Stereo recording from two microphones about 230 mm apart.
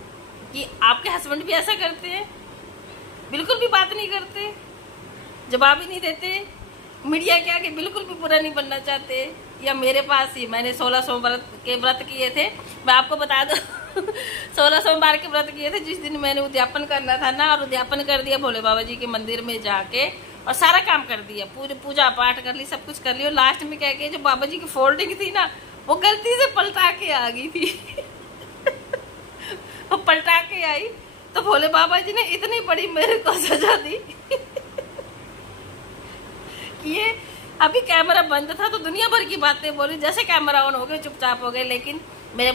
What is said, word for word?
कि आपके हस्बैंड भी ऐसा करते हैं, बिल्कुल भी बात नहीं करते, जवाब ही नहीं देते, मीडिया के आगे बिल्कुल भी बुरा नहीं बनना चाहते। या मेरे पास ही मैंने सोलह सोमवार के व्रत किए थे, मैं आपको बता दूं सोलह सोमवार के व्रत किए थे, जिस दिन मैंने उद्यापन करना था ना, और उद्यापन कर दिया भोले बाबा जी के मंदिर में जाके, और सारा काम कर दिया, पूरे पूजा पाठ कर ली, सब कुछ कर लिया। और लास्ट में क्या किया, जो बाबा जी की फोल्डिंग थी ना, वो गलती से पलटा के आ गई थी वो पलटा के आई तो भोले बाबा जी ने इतनी बड़ी मेरे को सजा दी कि ये अभी कैमरा बंद था तो दुनिया भर की बातें बोली, जैसे कैमरा ऑन हो गए चुपचाप हो गए। लेकिन मेरे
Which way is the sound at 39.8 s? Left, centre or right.
Left.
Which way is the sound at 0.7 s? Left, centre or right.
Left.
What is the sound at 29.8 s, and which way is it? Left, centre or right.
A woman's voice, left.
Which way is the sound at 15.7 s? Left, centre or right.
Centre.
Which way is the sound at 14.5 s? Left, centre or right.
Left.